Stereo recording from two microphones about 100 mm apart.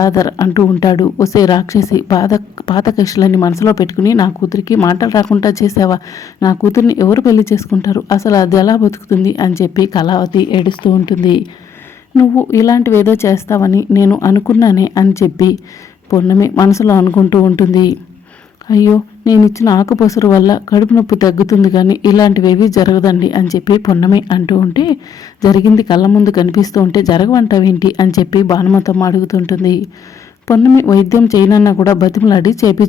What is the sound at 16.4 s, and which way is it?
Speech, 35° left (ahead or behind).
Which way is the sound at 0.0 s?
35° left (ahead or behind).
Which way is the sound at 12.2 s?
25° left (ahead or behind).